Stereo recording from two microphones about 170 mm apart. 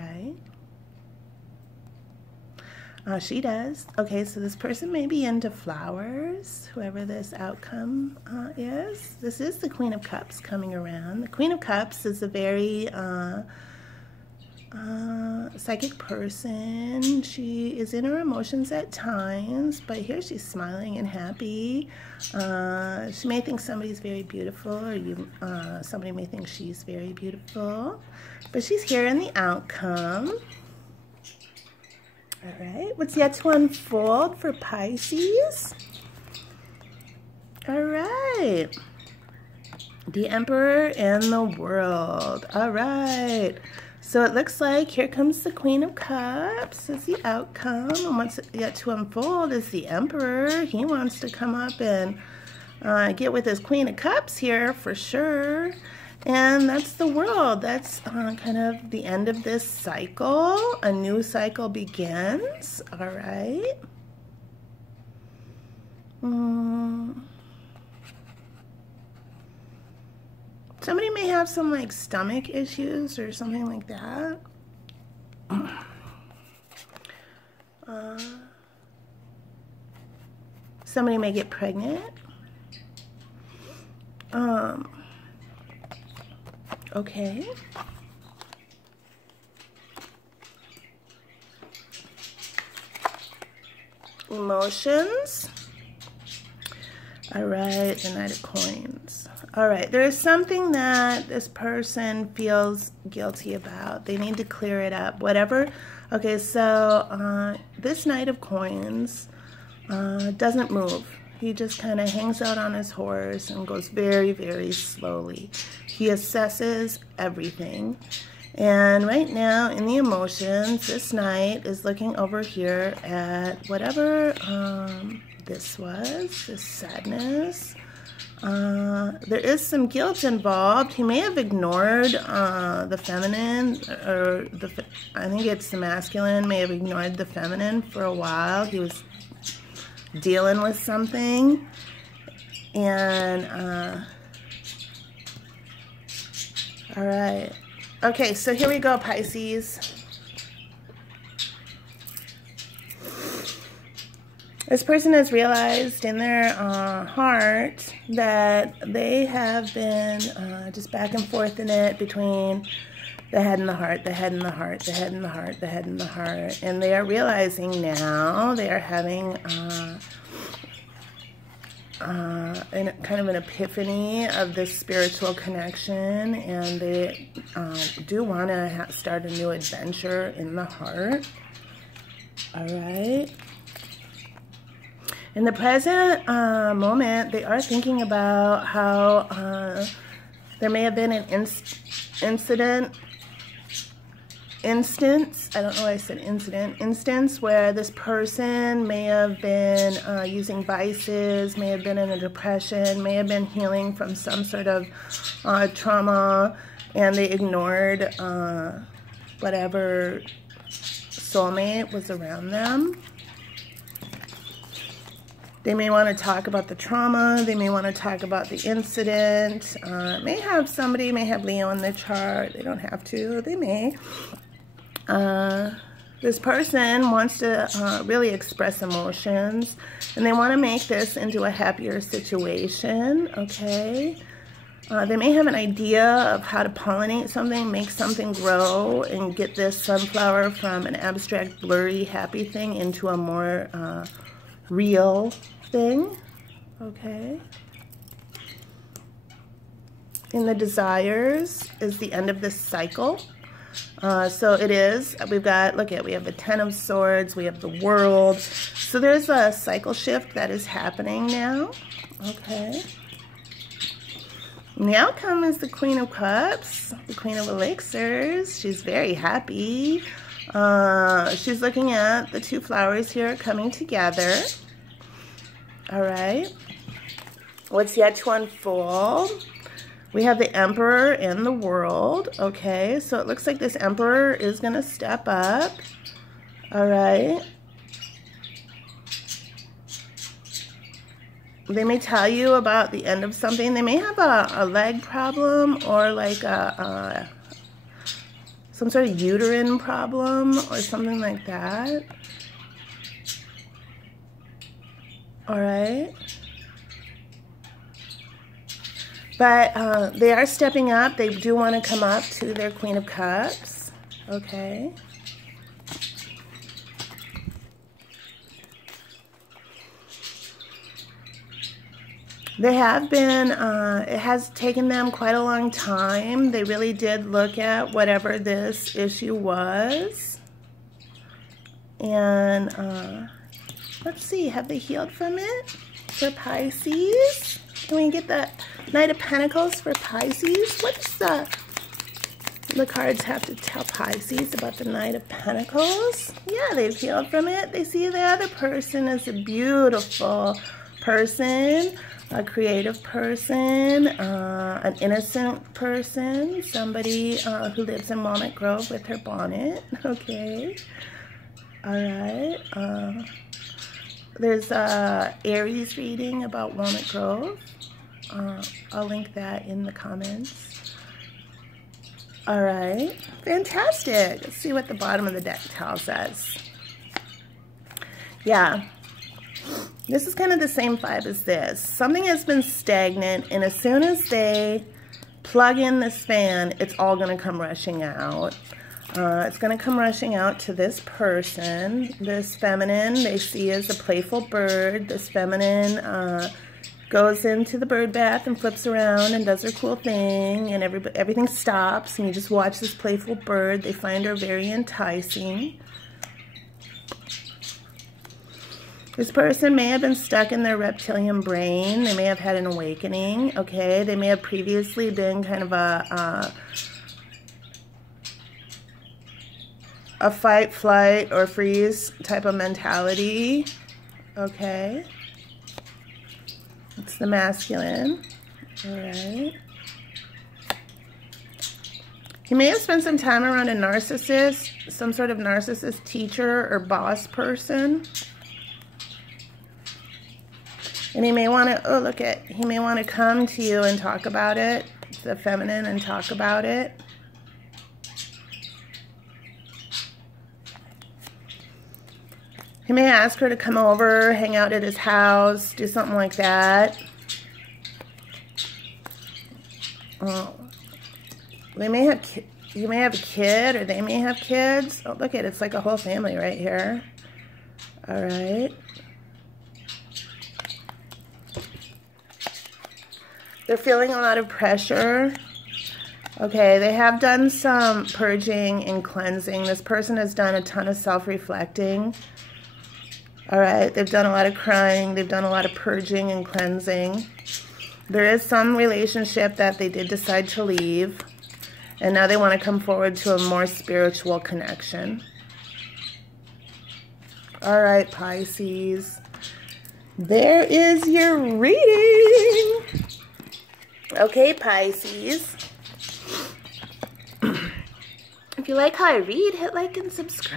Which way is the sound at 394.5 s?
10° right (ahead or behind).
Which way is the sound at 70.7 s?
5° right (ahead or behind).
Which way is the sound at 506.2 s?
5° right (ahead or behind).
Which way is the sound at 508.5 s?
5° right (ahead or behind).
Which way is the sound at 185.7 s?
10° right (ahead or behind).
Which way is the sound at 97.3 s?
5° right (ahead or behind).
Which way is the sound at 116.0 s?
5° right (ahead or behind).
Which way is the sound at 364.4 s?
5° right (ahead or behind).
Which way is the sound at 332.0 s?
5° right (ahead or behind).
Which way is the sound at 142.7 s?
Centre (ahead or behind).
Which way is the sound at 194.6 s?
5° right (ahead or behind).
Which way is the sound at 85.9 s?
5° right (ahead or behind).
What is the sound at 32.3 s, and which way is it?
Speech, 15° right (ahead or behind).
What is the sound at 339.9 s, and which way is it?
Speech, 20° left (ahead or behind).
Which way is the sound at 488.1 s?
10° right (ahead or behind).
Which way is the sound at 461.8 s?
15° right (ahead or behind).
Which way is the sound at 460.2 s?
5° right (ahead or behind).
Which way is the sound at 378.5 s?
10° right (ahead or behind).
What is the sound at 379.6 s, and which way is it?
Speech, 20° right (ahead or behind).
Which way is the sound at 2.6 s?
5° right (ahead or behind).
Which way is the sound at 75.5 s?
5° right (ahead or behind).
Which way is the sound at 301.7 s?
10° right (ahead or behind).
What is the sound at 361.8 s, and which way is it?
Speech, 5° right (ahead or behind).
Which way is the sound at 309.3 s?
5° right (ahead or behind).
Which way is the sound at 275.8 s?
5° right (ahead or behind).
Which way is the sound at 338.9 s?
5° left (ahead or behind).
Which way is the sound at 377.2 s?
10° right (ahead or behind).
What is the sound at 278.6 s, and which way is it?
Speech, 5° right (ahead or behind).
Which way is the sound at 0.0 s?
5° right (ahead or behind).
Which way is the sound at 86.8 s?
5° right (ahead or behind).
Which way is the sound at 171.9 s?
5° right (ahead or behind).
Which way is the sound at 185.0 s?
10° right (ahead or behind).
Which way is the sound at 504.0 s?
10° right (ahead or behind).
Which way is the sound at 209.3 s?
5° right (ahead or behind).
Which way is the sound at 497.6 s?
15° right (ahead or behind).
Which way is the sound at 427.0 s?
10° right (ahead or behind).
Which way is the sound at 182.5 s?
30° right (ahead or behind).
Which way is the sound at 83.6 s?
5° right (ahead or behind).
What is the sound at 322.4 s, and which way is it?
Speech, 5° right (ahead or behind).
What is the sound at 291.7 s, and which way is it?
Speech, 5° right (ahead or behind).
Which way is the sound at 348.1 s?
10° right (ahead or behind).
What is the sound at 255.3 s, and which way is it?
A woman's voice, 5° right (ahead or behind).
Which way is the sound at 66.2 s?
5° right (ahead or behind).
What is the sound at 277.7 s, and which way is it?
A woman's voice, 10° right (ahead or behind).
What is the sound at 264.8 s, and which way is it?
A woman's voice, 10° right (ahead or behind).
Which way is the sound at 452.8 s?
5° right (ahead or behind).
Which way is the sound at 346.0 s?
Centre (ahead or behind).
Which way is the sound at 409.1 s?
10° right (ahead or behind).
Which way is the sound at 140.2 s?
Centre (ahead or behind).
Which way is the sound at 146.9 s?
Centre (ahead or behind).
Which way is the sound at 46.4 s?
10° right (ahead or behind).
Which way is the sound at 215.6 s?
10° right (ahead or behind).